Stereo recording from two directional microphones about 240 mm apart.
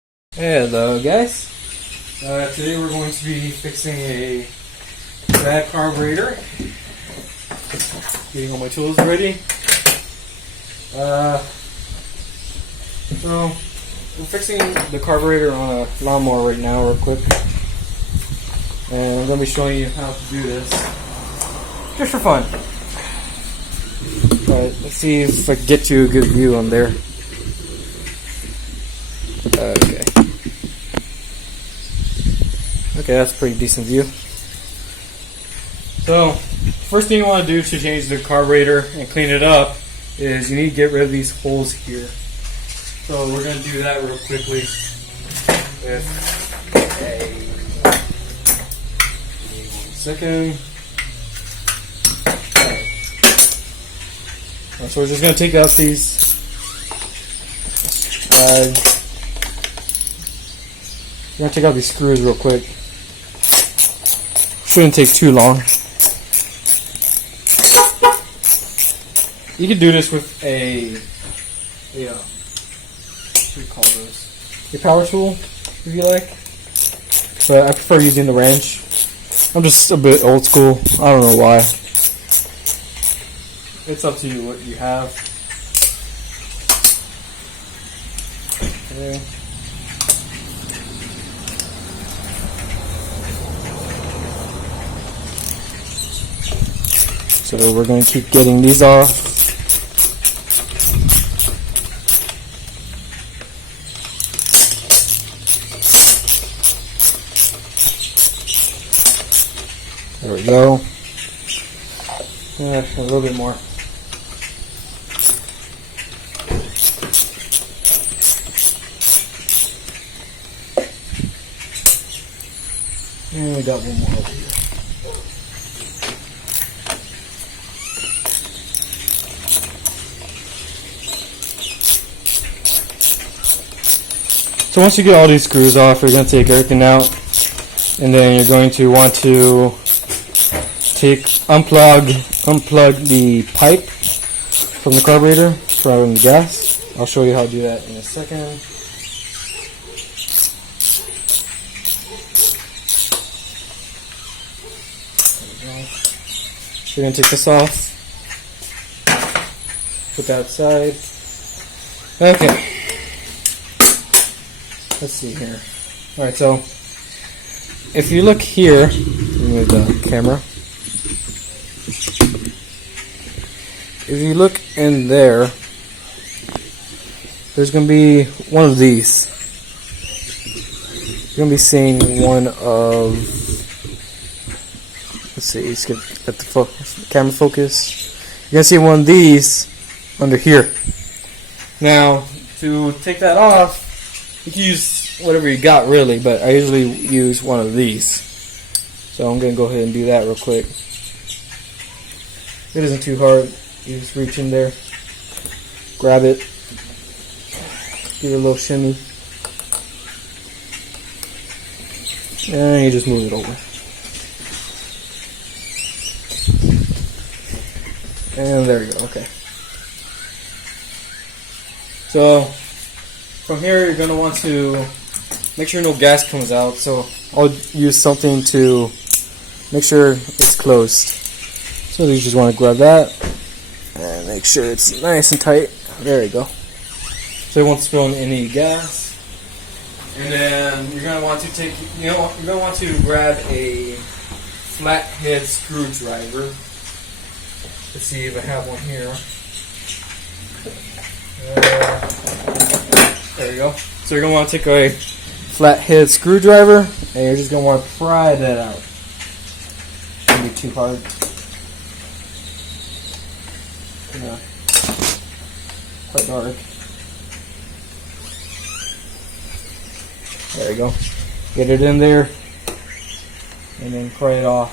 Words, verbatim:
Hello guys, uh, today we're going to be fixing a bad carburetor, getting all my tools ready. Uh, so we're fixing the carburetor on a lawnmower right now real quick, and I'm going to be showing you how to do this just for fun. Alright, let's see if I can get you a good view on there. Okay. Okay, that's a pretty decent view. So, first thing you want to do to change the carburetor and clean it up is you need to get rid of these holes here. So we're going to do that real quickly with a... Give me one second. Right. So we're just going to take out these uh, we're going to take out these screws real quick. Shouldn't take too long. You can do this with a, a uh, what do you call those? A power tool, if you like. But I prefer using the wrench. I'm just a bit old school. I don't know why. It's up to you what you have. Okay. So we're going to keep getting these off. There we go. Uh, a little bit more. And we got one more over here. So once you get all these screws off, you're going to take everything out, and then you're going to want to take unplug unplug the pipe from the carburetor from the gas. I'll show you how to do that in a second. So you're going to take this off, put that aside. Okay. Let's see here. Alright, so if you look here, move the camera. If you look in there, there's going to be one of these. You're going to be seeing one of, let's see, let's get, let the fo camera focus. You're going to see one of these under here. Now, to take that off, you can use whatever you got really, but I usually use one of these. So I'm going to go ahead and do that real quick. It isn't too hard. You just reach in there, grab it, give it a little shimmy, and you just move it over. And there you go, okay. So from here, you're going to want to make sure no gas comes out, so I'll use something to make sure it's closed. So you just want to grab that and make sure it's nice and tight. There you go. So it won't spill any gas. And then you're going to want to take, you know, you're going to want to grab a flathead screwdriver. Let's see if I have one here. Uh, There you go. So you're going to want to take a flathead screwdriver and you're just going to want to pry that out. It shouldn't be too hard. Yeah. Quite dark. There you go. Get it in there and then pry it off.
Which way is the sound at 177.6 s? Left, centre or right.
Right.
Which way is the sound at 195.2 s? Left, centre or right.
Right.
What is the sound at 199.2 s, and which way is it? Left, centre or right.
Speech, right.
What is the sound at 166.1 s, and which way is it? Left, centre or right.
Speech, right.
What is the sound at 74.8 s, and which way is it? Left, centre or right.
Speech, right.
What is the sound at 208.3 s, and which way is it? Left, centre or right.
Speech, right.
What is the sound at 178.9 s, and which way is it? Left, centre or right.
Speech, centre.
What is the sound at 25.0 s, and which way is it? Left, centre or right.
Speech, right.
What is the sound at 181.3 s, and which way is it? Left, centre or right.
Speech, centre.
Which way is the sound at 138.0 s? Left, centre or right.
Right.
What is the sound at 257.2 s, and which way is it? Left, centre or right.
Speech, right.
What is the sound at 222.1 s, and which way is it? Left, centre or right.
Speech, right.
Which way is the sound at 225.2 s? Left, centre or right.
Right.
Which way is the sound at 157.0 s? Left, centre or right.
Right.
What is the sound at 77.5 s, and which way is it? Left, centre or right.
Speech, right.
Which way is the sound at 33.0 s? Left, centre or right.
Centre.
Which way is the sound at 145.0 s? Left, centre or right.
Right.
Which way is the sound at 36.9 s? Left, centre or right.
Right.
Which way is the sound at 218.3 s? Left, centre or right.
Right.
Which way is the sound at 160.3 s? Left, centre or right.
Right.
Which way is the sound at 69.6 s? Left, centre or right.
Right.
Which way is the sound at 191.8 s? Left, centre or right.
Right.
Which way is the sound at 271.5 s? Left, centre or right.
Right.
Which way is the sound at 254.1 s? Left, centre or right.
Right.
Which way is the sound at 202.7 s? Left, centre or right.
Right.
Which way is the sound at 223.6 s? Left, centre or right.
Right.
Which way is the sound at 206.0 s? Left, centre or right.
Right.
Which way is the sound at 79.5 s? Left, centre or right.
Right.